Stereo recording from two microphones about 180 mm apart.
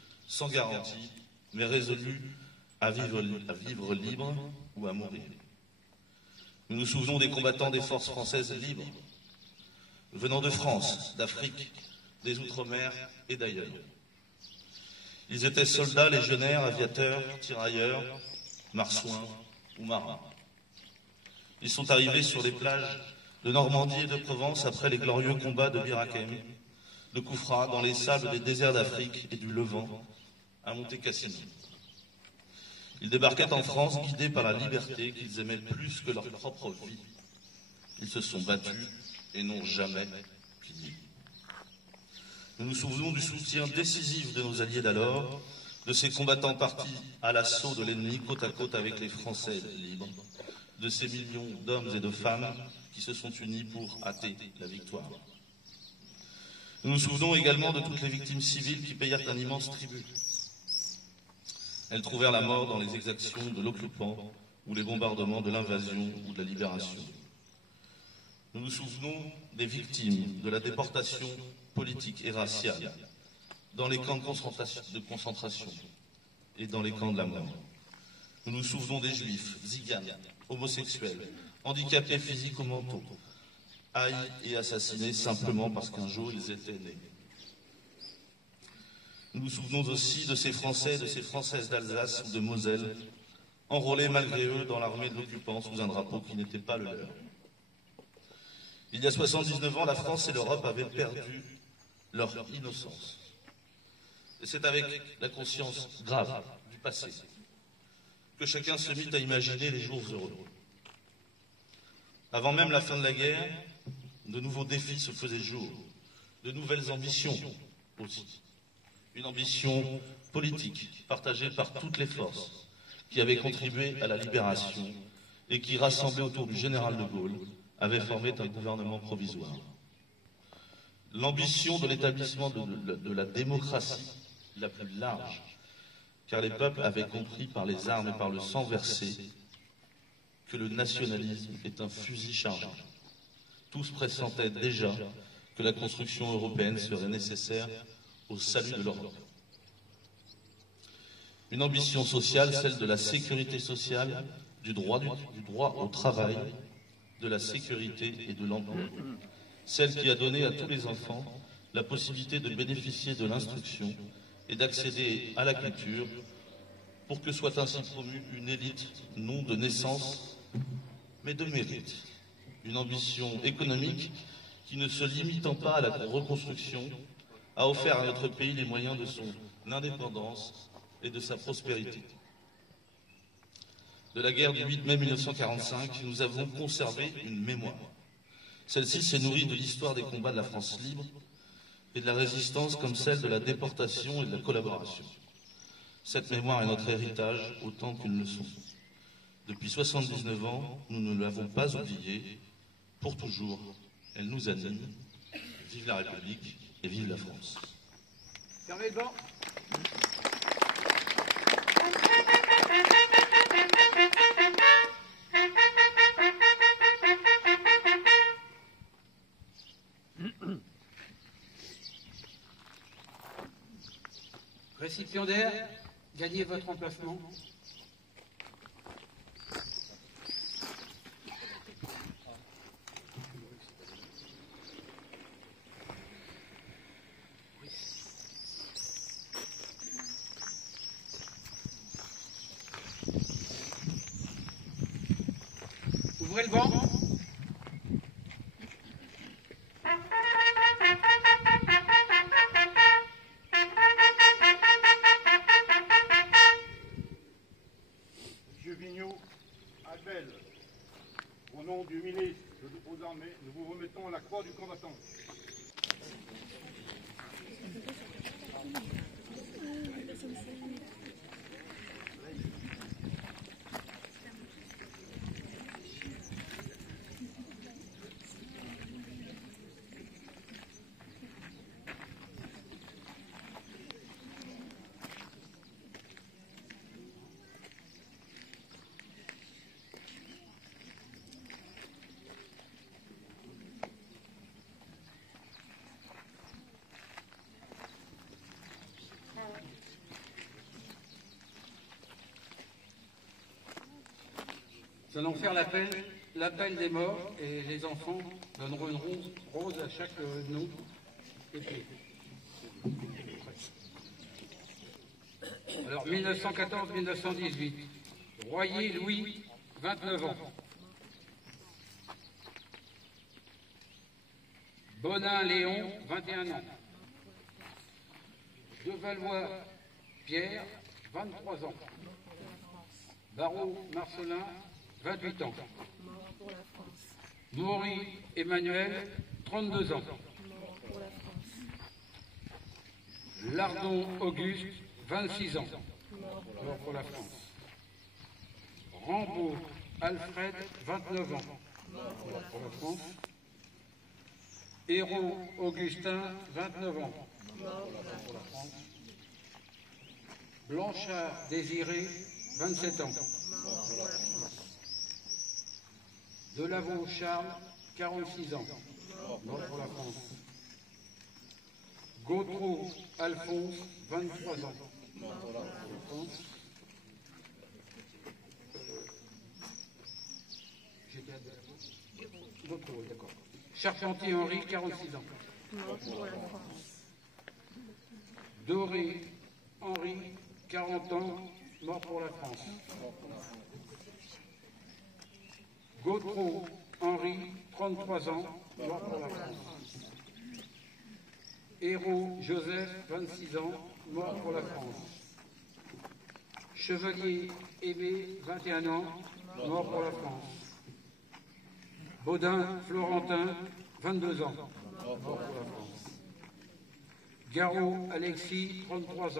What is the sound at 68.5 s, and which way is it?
A man's voice, 25° left (ahead or behind).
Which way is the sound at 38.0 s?
25° left (ahead or behind).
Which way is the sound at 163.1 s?
30° left (ahead or behind).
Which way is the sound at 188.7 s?
25° left (ahead or behind).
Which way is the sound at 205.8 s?
30° left (ahead or behind).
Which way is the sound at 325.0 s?
Centre (ahead or behind).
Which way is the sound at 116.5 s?
25° left (ahead or behind).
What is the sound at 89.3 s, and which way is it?
A man's voice, 25° left (ahead or behind).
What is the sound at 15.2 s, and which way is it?
A man's voice, 25° left (ahead or behind).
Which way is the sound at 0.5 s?
30° left (ahead or behind).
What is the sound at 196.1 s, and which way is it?
A man's voice, 30° left (ahead or behind).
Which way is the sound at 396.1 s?
15° right (ahead or behind).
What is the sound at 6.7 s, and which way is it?
A man's voice, 25° left (ahead or behind).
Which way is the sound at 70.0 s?
30° left (ahead or behind).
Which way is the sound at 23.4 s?
25° left (ahead or behind).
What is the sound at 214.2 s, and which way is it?
Music, 65° left (ahead or behind).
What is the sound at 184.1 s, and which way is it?
A man's voice, 30° left (ahead or behind).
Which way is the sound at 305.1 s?
30° left (ahead or behind).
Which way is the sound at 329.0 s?
Centre (ahead or behind).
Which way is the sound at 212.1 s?
65° left (ahead or behind).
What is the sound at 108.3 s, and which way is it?
A man's voice, 25° left (ahead or behind).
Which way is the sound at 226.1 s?
30° left (ahead or behind).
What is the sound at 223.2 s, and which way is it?
Wild animals, centre (ahead or behind).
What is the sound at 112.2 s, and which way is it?
A man's voice, 25° left (ahead or behind).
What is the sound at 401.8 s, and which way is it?
A man's voice, 10° right (ahead or behind).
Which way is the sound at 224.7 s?
30° left (ahead or behind).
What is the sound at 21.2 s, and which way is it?
A man's voice, 25° left (ahead or behind).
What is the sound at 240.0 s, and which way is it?
Bird, 15° right (ahead or behind).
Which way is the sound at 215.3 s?
65° left (ahead or behind).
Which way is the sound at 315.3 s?
25° left (ahead or behind).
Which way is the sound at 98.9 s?
25° left (ahead or behind).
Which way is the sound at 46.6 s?
25° left (ahead or behind).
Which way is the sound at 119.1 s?
30° left (ahead or behind).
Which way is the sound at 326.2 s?
5° left (ahead or behind).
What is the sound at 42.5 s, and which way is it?
A man's voice, 25° left (ahead or behind).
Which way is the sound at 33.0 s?
30° left (ahead or behind).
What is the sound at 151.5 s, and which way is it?
A man's voice, 25° left (ahead or behind).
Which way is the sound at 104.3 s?
25° left (ahead or behind).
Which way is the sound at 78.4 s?
25° left (ahead or behind).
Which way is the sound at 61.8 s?
30° left (ahead or behind).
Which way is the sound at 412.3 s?
15° right (ahead or behind).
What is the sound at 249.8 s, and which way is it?
Trumpet, 60° left (ahead or behind).